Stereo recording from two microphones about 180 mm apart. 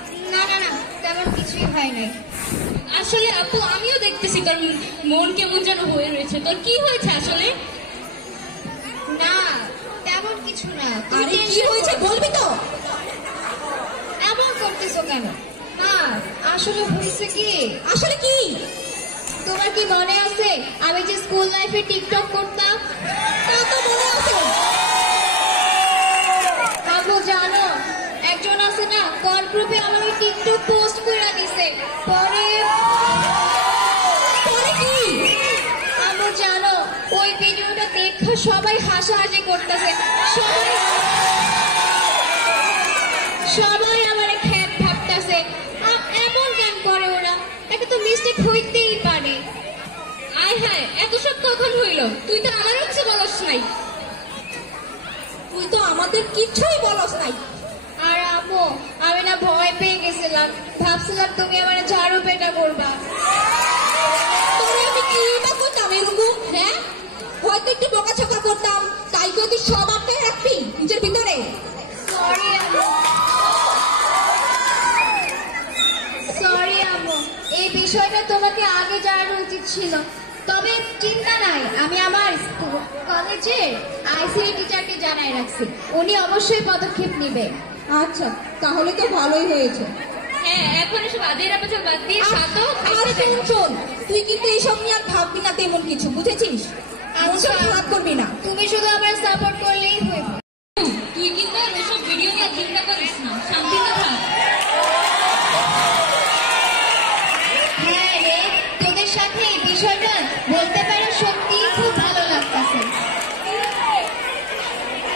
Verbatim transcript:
না না না তেমন কিছুই হয় নাই। আসলে আপু আমিও দেখতেছি তোর মন কেমন যেন হয়ে রয়েছে, তোর কি হয়েছে আসলে? না তেমন কিছু না। আরে কি হয়েছে বলবি তো? এমন করতেছো কেন? না আসলে হয়েছে কি, আসলে কি তোমার কি মনে আছে আমি যে স্কুল লাইফে টিকটক করতাম? তা তো মনে আছে। আপু জানো একজন আছে না কল গ্রুপে আমার টিকটক পোস্ট করে দিছে, পরে পরে কি আপু জানো ওই ভিডিওটা দেখে সবাই হাসাহাসি করতেছে, সবাই সবাই আমারে খ্যাত ভাবতেছে। এমন কেন করে ওরা? এটা তো মিস্টেক হইতেই পারে। আয় হায় এত সব কখন হইল? তুই তো আমার কিছু বলস নাই, তুই তো আমাদের কিছুই বলস নাই। আর আপু আমি না ভয় পেয়ে গেছিলাম, ভাবছিলাম তুমি আমার ঝাড়ু পেটা করবা। আমি কি বা করতাম এরকম? হ্যাঁ হয়তো একটু বকাঝকা করতাম, তাই যদি সব আপনি রাখবি নিজের ভিতরে। সরি আপু, সরি আপু, এই বিষয়টা তোমাকে আগে জানানো উচিত ছিল। তবে চিন্তা নাই, আমি আমার কলেজের আইসিটি টিচারকে জানাই রাখছি, উনি অবশ্যই পদক্ষেপ নেবে। আচ্ছা তাহলে তো ভালোই হয়েছে। হ্যাঁ এখন এসব আদের আপাচাল বাদ দিয়ে সাথে শোন, তুই কিন্তু এইসব নিয়ে আর ভাববি না তেমন কিছু, বুঝেছিস? আচ্ছা খারাপ করবি না, তুমি শুধু আমার সাপোর্ট করলেই হইবে। তুই কিন্তু এসব ভিডিও নিয়ে চিন্তা করিস না, শান্তিতে থাক। হ্যাঁ রে তোদের সাথে এই বিষয়টা বলতে পারে সত্যি খুব ভালো লাগতেছে।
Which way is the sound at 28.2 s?
65° right (ahead or behind).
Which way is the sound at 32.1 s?
65° right (ahead or behind).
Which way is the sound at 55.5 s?
65° right (ahead or behind).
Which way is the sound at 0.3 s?
65° right (ahead or behind).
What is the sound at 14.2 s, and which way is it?
Chatter, 65° right (ahead or behind).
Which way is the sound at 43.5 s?
65° right (ahead or behind).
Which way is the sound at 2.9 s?
65° right (ahead or behind).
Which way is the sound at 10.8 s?
65° right (ahead or behind).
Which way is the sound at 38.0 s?
65° right (ahead or behind).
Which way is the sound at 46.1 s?
70° right (ahead or behind).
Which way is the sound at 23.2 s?
65° right (ahead or behind).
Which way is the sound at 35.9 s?
70° right (ahead or behind).